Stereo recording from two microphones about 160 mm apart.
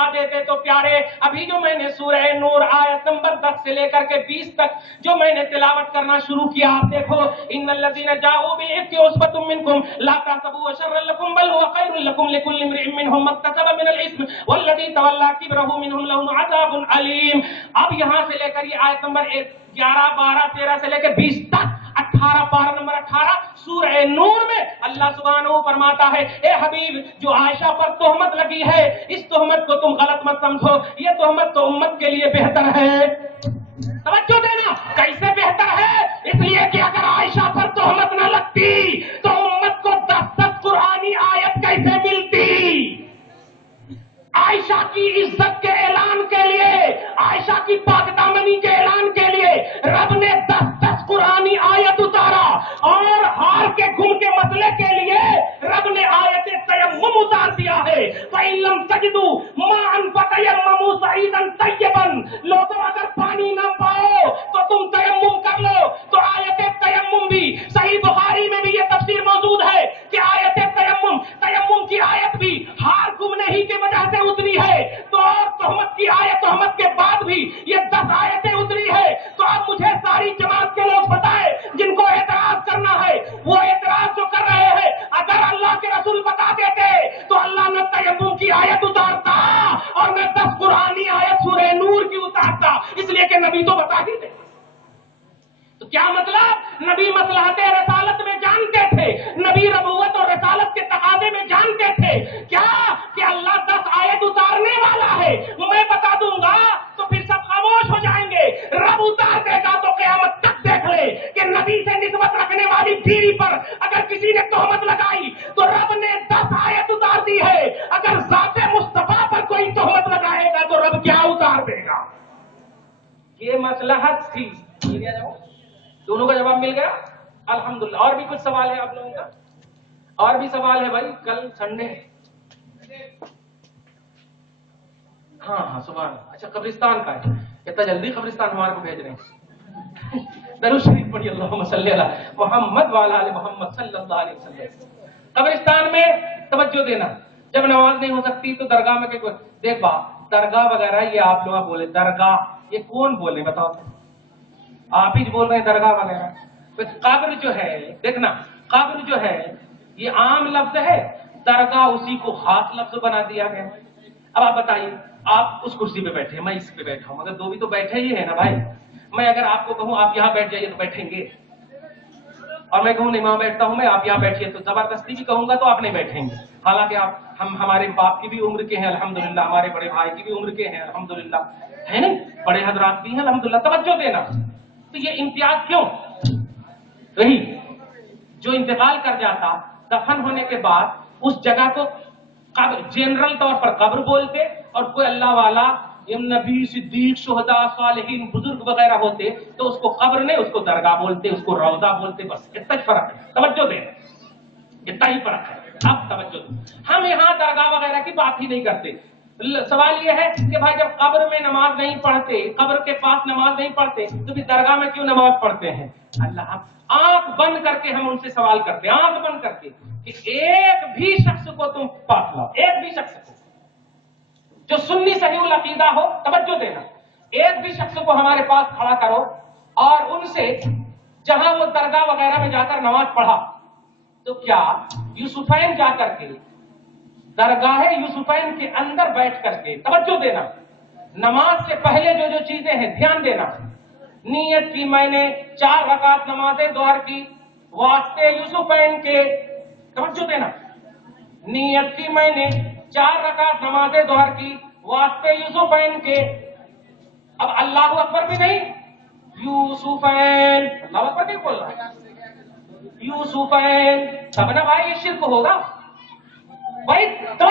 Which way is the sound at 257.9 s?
25° left (ahead or behind).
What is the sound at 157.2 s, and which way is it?
A man's voice, 35° left (ahead or behind).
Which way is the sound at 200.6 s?
35° left (ahead or behind).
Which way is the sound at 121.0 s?
30° left (ahead or behind).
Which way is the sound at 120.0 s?
30° left (ahead or behind).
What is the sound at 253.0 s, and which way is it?
Speech, 30° left (ahead or behind).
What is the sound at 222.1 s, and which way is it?
A man's voice, 35° left (ahead or behind).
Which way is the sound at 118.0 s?
30° left (ahead or behind).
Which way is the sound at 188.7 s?
30° left (ahead or behind).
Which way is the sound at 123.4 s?
35° left (ahead or behind).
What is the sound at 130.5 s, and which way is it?
A woman's voice, 35° left (ahead or behind).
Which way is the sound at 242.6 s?
25° left (ahead or behind).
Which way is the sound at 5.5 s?
35° left (ahead or behind).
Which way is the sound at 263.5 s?
25° left (ahead or behind).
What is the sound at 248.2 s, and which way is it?
Speech, 30° left (ahead or behind).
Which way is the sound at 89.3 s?
30° left (ahead or behind).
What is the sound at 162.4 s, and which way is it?
A man's voice, 35° left (ahead or behind).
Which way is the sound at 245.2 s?
25° left (ahead or behind).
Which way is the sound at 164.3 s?
35° left (ahead or behind).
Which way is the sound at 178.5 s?
35° left (ahead or behind).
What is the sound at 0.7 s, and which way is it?
A man's voice, 35° left (ahead or behind).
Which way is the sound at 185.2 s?
35° left (ahead or behind).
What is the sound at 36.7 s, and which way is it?
Music, 30° left (ahead or behind).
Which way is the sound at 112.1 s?
30° left (ahead or behind).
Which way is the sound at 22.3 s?
35° left (ahead or behind).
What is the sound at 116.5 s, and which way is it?
Crowd, 30° left (ahead or behind).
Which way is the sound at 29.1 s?
40° right (ahead or behind).